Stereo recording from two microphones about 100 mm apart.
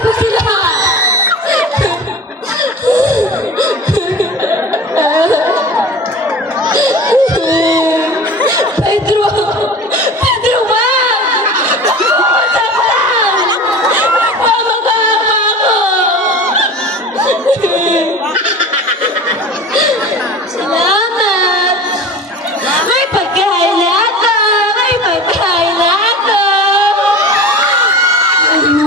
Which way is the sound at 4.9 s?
30° right (ahead or behind).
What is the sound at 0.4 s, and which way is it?
Music, 30° right (ahead or behind).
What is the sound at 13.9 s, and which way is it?
Crowd, 15° right (ahead or behind).